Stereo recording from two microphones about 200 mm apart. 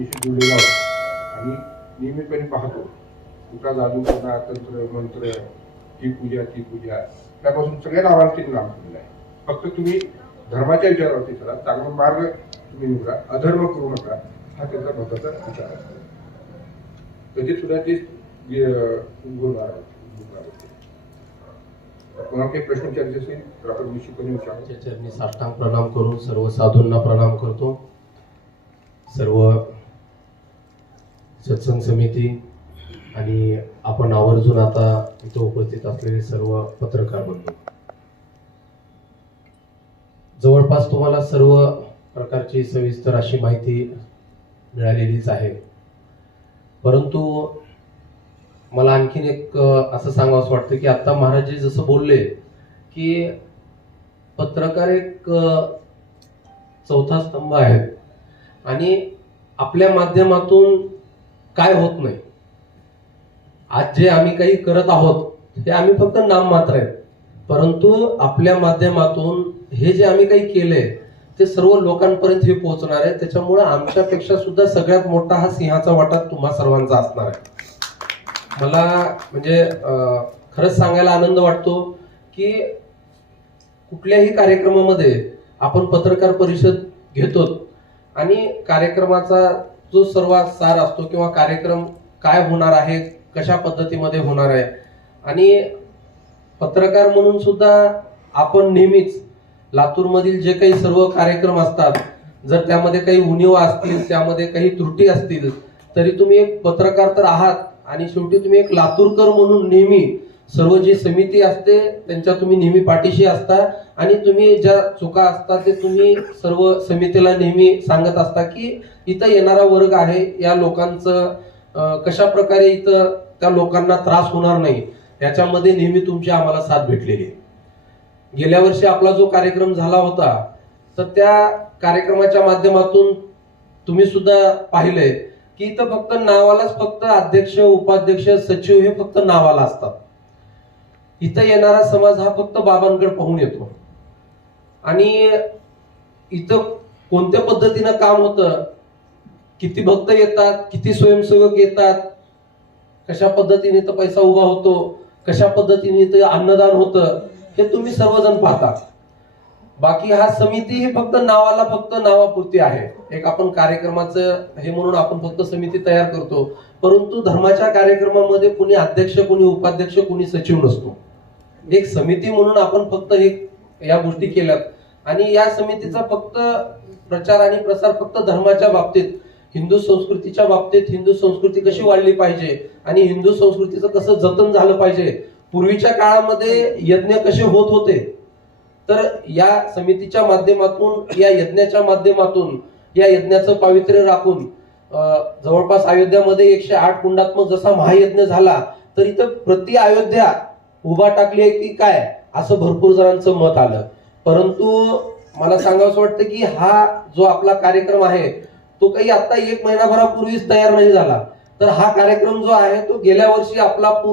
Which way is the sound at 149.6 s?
55° left (ahead or behind).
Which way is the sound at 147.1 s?
55° left (ahead or behind).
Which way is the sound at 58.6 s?
55° left (ahead or behind).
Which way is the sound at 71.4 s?
55° left (ahead or behind).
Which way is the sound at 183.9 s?
55° left (ahead or behind).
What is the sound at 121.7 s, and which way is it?
Speech, 55° left (ahead or behind).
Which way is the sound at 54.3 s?
55° left (ahead or behind).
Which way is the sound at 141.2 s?
55° left (ahead or behind).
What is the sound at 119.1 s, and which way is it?
Speech, 55° left (ahead or behind).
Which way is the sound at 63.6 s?
55° left (ahead or behind).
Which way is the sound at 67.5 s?
55° left (ahead or behind).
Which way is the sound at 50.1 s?
55° left (ahead or behind).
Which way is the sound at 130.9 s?
55° left (ahead or behind).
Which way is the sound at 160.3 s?
55° left (ahead or behind).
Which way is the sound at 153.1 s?
55° left (ahead or behind).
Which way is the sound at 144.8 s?
55° left (ahead or behind).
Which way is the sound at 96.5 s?
55° left (ahead or behind).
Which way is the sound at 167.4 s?
55° left (ahead or behind).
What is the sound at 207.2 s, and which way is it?
A man's voice, 45° left (ahead or behind).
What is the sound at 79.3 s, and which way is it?
A man's voice, 45° left (ahead or behind).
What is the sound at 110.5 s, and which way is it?
Speech, 55° left (ahead or behind).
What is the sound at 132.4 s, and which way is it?
Speech, 50° left (ahead or behind).